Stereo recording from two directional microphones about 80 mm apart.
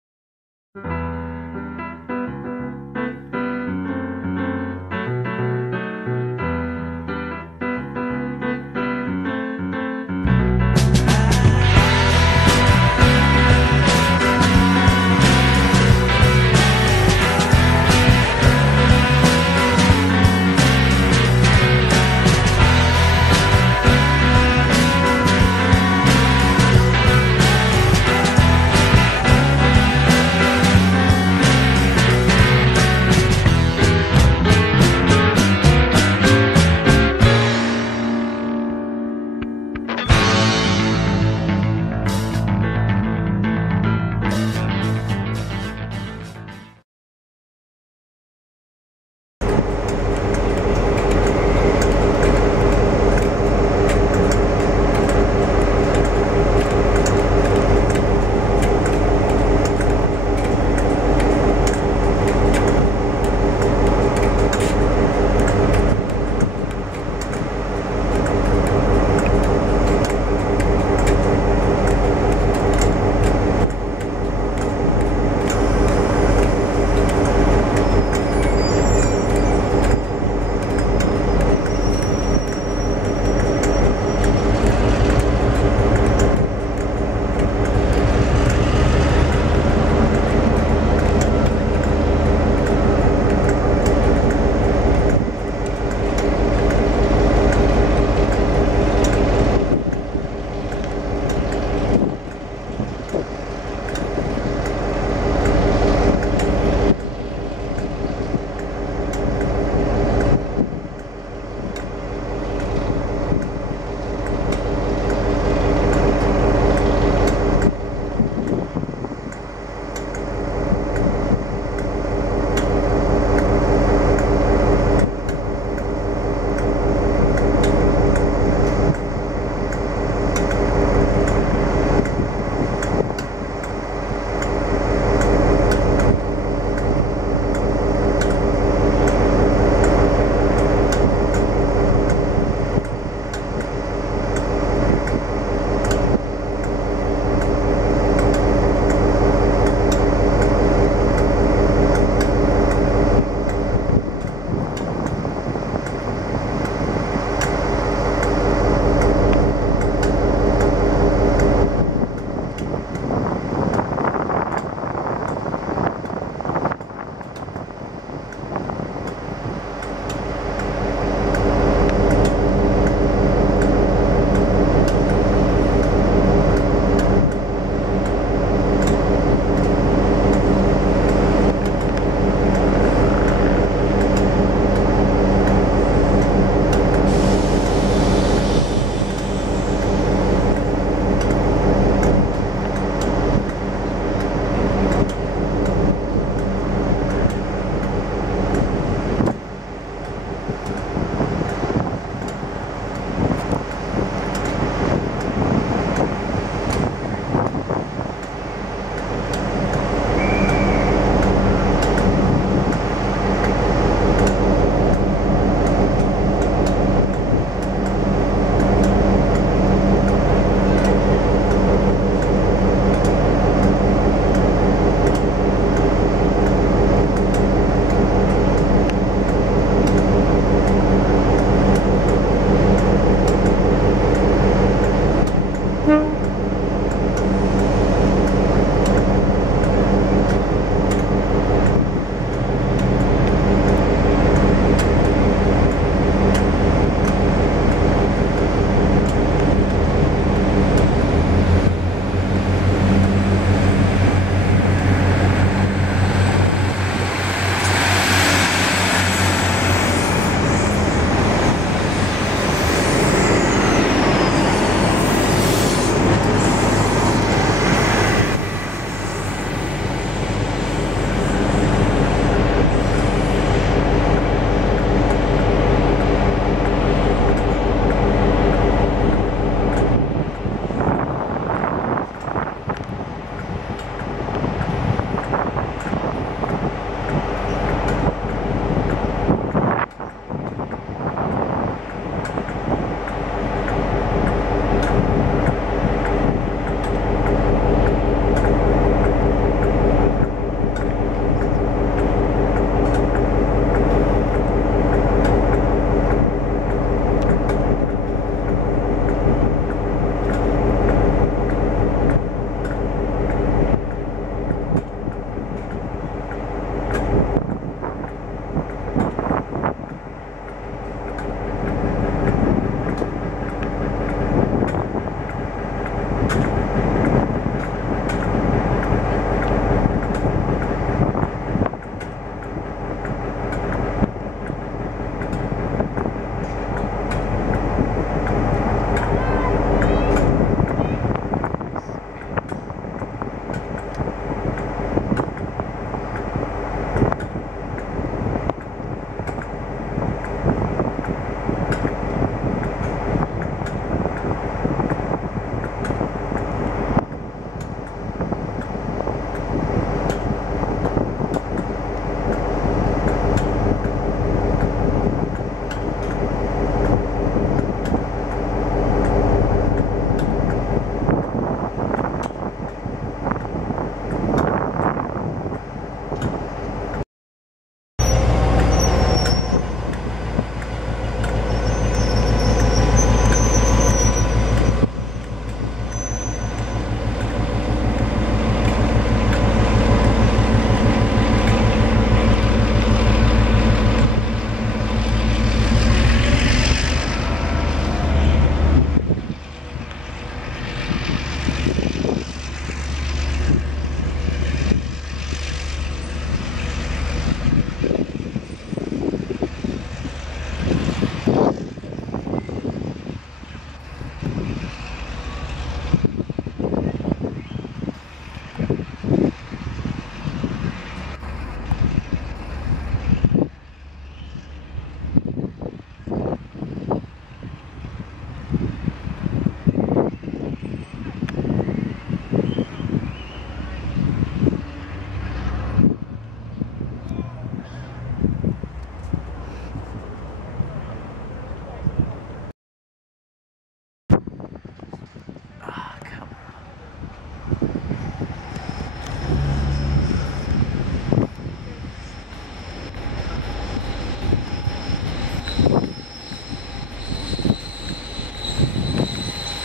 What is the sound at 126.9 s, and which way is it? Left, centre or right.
Vehicle, right.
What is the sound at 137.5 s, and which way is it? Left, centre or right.
Vehicle, right.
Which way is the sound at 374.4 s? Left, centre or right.
Left.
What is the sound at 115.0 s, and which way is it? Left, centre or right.
Vehicle, right.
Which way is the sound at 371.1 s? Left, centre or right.
Left.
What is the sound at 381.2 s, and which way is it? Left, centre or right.
Vehicle, centre.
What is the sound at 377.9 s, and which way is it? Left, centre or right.
Vehicle, centre.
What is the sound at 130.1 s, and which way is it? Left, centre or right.
Vehicle, right.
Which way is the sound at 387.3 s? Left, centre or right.
Centre.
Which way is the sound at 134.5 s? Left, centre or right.
Right.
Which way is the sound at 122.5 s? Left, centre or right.
Right.